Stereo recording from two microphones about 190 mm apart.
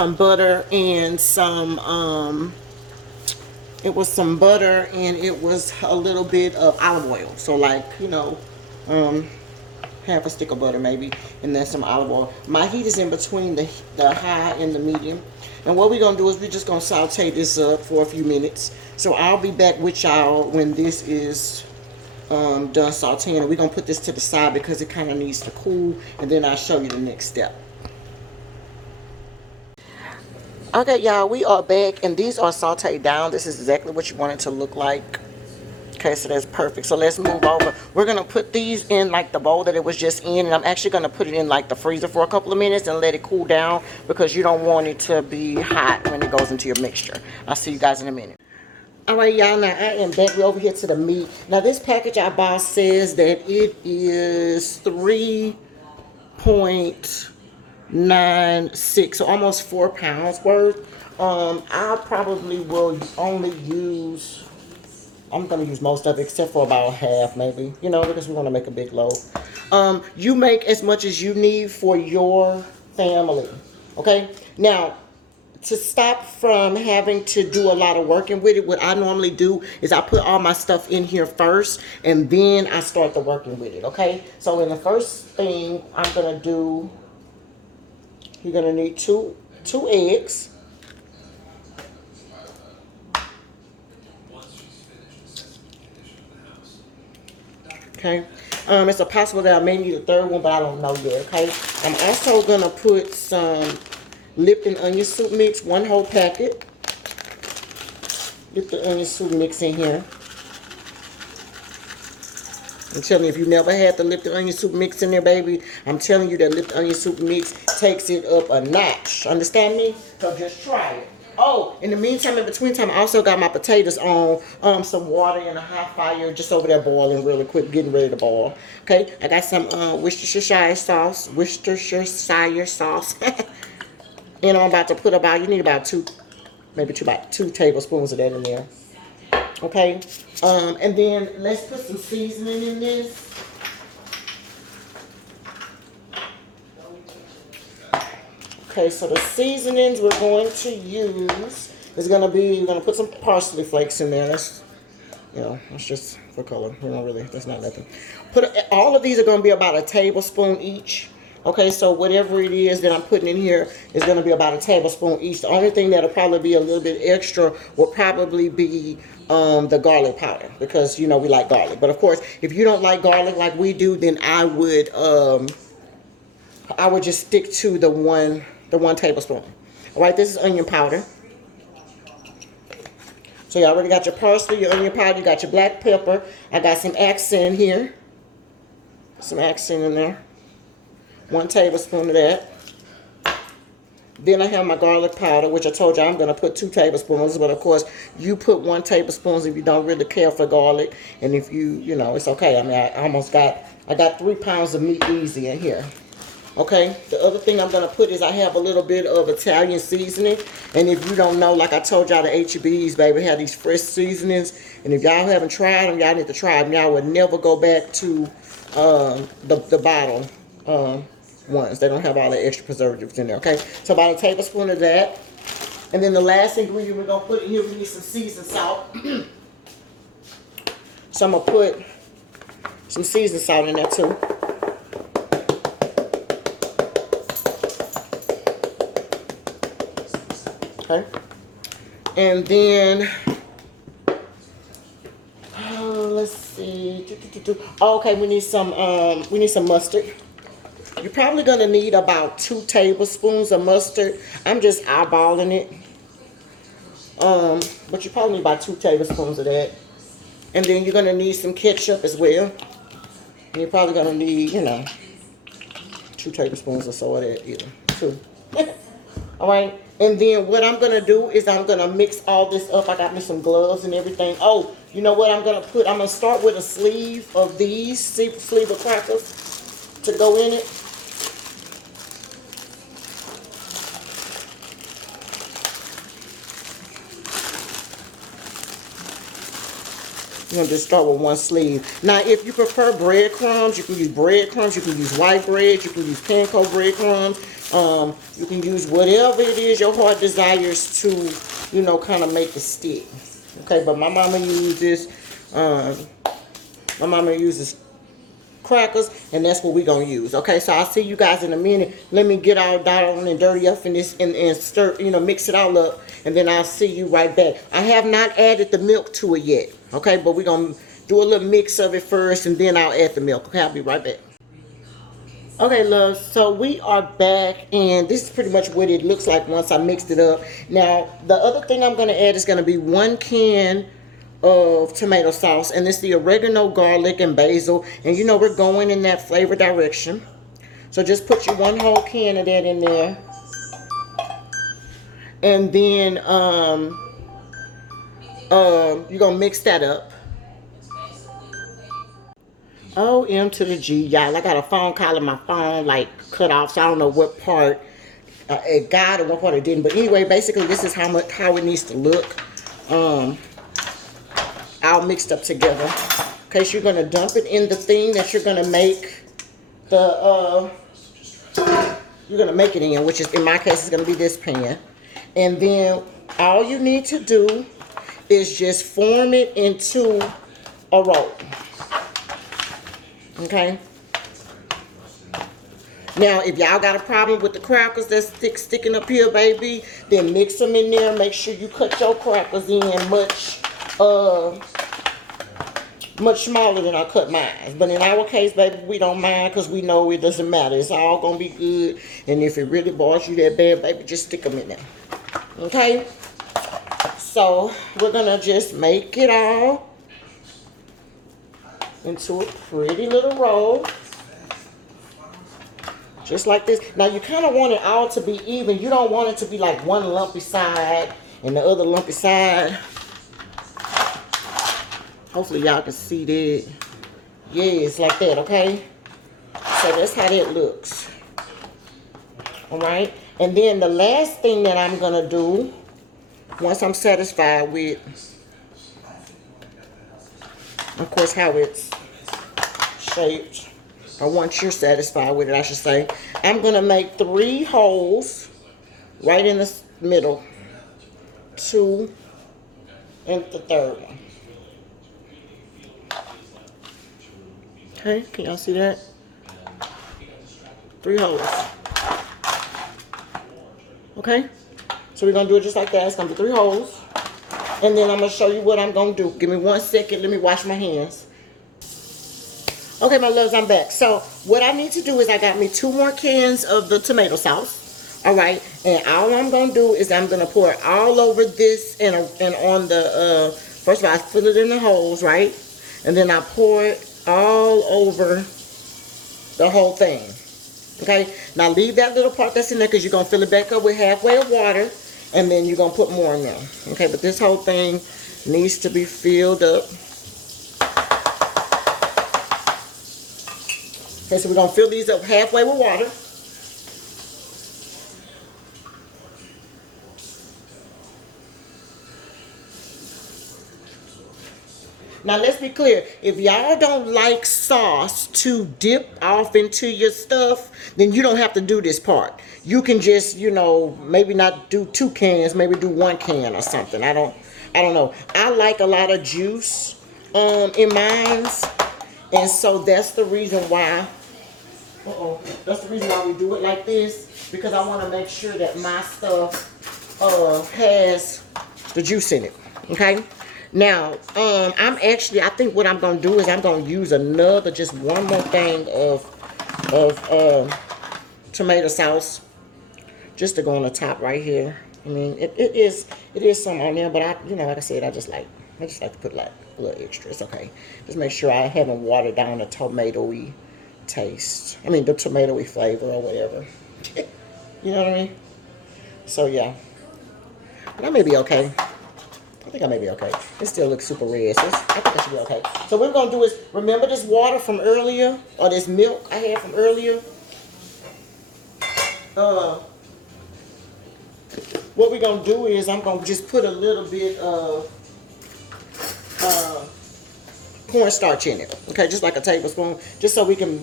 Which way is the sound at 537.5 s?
65° left (ahead or behind).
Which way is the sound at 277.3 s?
50° left (ahead or behind).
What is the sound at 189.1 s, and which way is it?
Speech, 65° left (ahead or behind).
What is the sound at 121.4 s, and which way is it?
Speech, 40° left (ahead or behind).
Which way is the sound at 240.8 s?
45° left (ahead or behind).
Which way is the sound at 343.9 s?
5° left (ahead or behind).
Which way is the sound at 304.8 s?
70° left (ahead or behind).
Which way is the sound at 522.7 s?
60° left (ahead or behind).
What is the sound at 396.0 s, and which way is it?
Speech, 45° left (ahead or behind).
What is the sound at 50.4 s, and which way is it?
A woman's voice, 25° left (ahead or behind).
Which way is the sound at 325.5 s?
45° left (ahead or behind).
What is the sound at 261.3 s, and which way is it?
Speech, 65° left (ahead or behind).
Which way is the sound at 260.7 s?
65° left (ahead or behind).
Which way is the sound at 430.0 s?
55° left (ahead or behind).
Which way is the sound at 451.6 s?
65° left (ahead or behind).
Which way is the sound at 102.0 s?
65° left (ahead or behind).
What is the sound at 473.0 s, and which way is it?
Speech, 45° left (ahead or behind).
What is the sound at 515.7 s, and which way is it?
A woman's voice, 60° left (ahead or behind).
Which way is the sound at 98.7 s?
65° left (ahead or behind).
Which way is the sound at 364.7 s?
60° left (ahead or behind).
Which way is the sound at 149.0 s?
40° left (ahead or behind).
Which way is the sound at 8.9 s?
70° right (ahead or behind).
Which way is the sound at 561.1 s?
55° left (ahead or behind).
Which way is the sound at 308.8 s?
55° left (ahead or behind).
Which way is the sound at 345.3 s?
45° left (ahead or behind).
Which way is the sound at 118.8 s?
50° left (ahead or behind).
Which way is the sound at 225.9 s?
55° left (ahead or behind).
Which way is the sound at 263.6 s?
55° left (ahead or behind).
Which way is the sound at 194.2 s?
55° left (ahead or behind).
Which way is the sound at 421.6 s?
45° left (ahead or behind).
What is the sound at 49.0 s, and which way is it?
A woman's voice, 55° left (ahead or behind).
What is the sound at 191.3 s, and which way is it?
Speech, 65° left (ahead or behind).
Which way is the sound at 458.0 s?
50° left (ahead or behind).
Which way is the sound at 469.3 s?
60° left (ahead or behind).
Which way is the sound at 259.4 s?
20° left (ahead or behind).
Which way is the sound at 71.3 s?
65° left (ahead or behind).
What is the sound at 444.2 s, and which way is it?
Speech, 65° left (ahead or behind).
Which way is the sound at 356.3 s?
40° left (ahead or behind).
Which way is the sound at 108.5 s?
45° left (ahead or behind).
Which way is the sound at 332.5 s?
60° left (ahead or behind).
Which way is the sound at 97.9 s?
65° left (ahead or behind).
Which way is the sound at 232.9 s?
50° left (ahead or behind).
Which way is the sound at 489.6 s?
55° left (ahead or behind).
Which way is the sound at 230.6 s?
60° left (ahead or behind).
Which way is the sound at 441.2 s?
50° left (ahead or behind).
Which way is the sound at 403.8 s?
65° left (ahead or behind).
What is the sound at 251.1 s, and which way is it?
A woman's voice, 65° left (ahead or behind).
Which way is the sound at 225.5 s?
45° left (ahead or behind).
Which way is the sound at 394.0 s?
25° left (ahead or behind).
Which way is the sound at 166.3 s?
50° left (ahead or behind).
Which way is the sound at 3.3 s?
30° right (ahead or behind).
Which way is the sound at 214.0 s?
65° left (ahead or behind).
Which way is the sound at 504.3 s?
55° left (ahead or behind).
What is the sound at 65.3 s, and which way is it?
Speech, 35° left (ahead or behind).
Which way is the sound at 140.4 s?
55° left (ahead or behind).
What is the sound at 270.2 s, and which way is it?
A man's voice, 60° left (ahead or behind).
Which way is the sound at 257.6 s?
45° left (ahead or behind).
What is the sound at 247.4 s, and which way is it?
Speech, 25° left (ahead or behind).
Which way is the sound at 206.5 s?
65° left (ahead or behind).